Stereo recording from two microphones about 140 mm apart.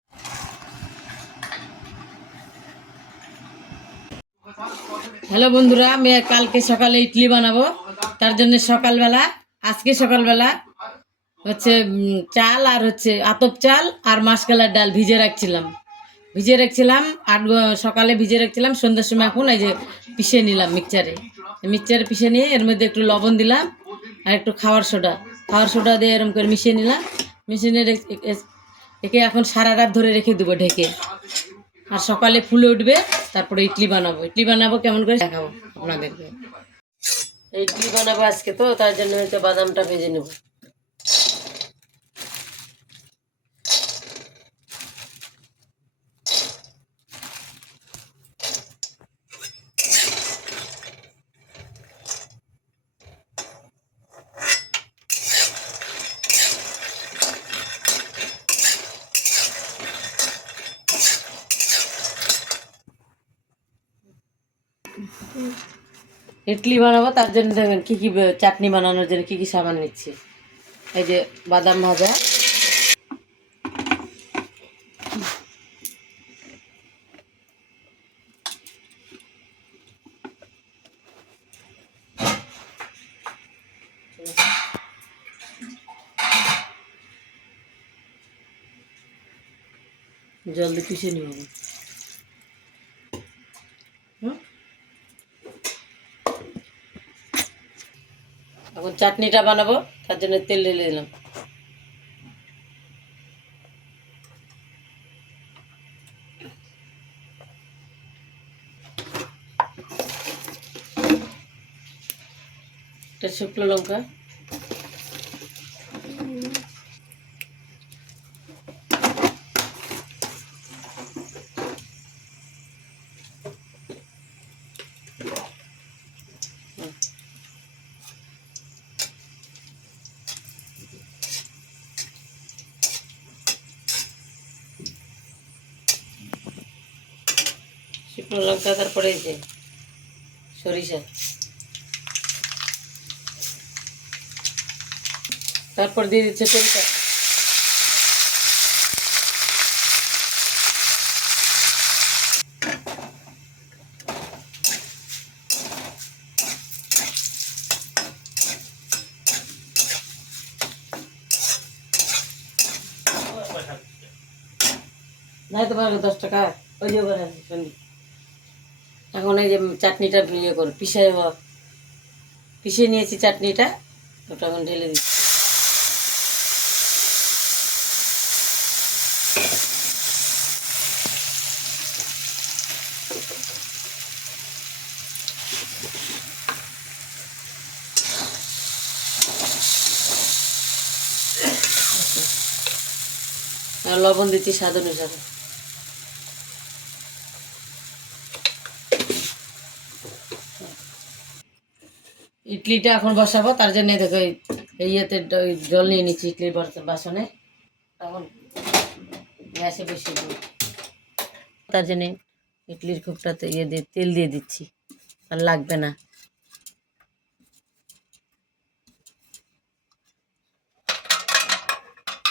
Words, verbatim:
Hello বন্ধুরা, আমি কালকে সকালে ইডলি বানাবো। তার জন্য সকালবেলা আজকে সকালবেলা হচ্ছে চাল আর হচ্ছে আতপ চাল আর মাসকলার ডাল ভিজে রাখছিলাম ভিজে রাখছিলাম আট সকালে ভিজে রাখছিলাম সন্ধ্যার সময় এখন এই যে পিষে নিলাম মিক্সচারে মিক্সচারে পিষে নিয়ে এর মধ্যে একটু লবণ দিলাম আর একটু খাওয়ার সোডা খাওয়ার সোডা দিয়ে এরকম করে মিশিয়ে নিলাম মিশিয়ে নিয়ে একে এখন সারা রাত ধরে রেখে দেবো ঢেকে। আর সকালে ফুলে উঠবে, তারপরে ইডলি বানাবো ইডলি বানাবো কেমন করে দেখাবো আপনাদেরকে। ইডলি বানাবো আজকে, তো তার জন্য হয়তো বাদামটা ভেজে নেব। ইডলি বানাবো তার জন্য দেখেন কী কী চাটনি বানানোর জন্য কী কী সাবান নিচ্ছি। এই যে বাদাম ভাজা, জলদি পিষে নিব। এখন চাটনিটা বানাবো, তার জন্য তেল ঢেলে দিলাম। একটা শুকনো লঙ্কা, শুকনো লঙ্কা, তারপরে এই যে সরিষা, তারপর দিয়ে দিচ্ছে তেলটা। নাই তো পারবে দশ টাকা ওই যে সন্ধি। এখন এই যে চাটনিটা ইয়ে করে পিষে পিষে নিয়েছি চাটনিটা, ওটা এখন ঢেলে দিচ্ছি। আর লবণ দিচ্ছি স্বাদ অনুসারে। ইডলিটা এখন বসাবো, তার জন্য দেখো এই ইয়েতে জল নিয়ে নিচ্ছি ইডলির বাসনে। তখন গ্যাসে বসিয়ে দিই, তার জন্যে ইডলির খুবটাতে ইয়ে দিয়ে তেল দিয়ে দিচ্ছি, আর লাগবে না।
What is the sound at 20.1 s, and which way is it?
Speech, 90° right.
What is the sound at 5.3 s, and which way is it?
Speech, 90° right.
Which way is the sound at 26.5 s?
90° right.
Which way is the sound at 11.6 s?
90° right.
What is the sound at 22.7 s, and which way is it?
A woman's voice, 90° right.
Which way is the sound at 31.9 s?
90° right.